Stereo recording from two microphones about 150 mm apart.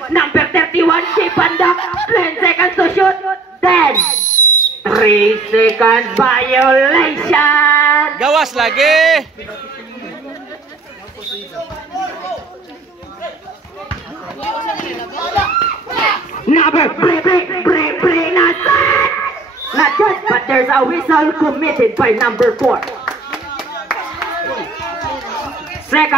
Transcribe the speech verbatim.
Number thirty-one, J Panda. ten seconds to shoot. ten. three seconds violation. Gawas lagi. Number break, break, break, break, not bad. Not good, but there's a whistle committed by number four. Second.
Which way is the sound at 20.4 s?
Centre (ahead or behind).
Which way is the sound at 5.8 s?
Centre (ahead or behind).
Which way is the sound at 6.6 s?
Centre (ahead or behind).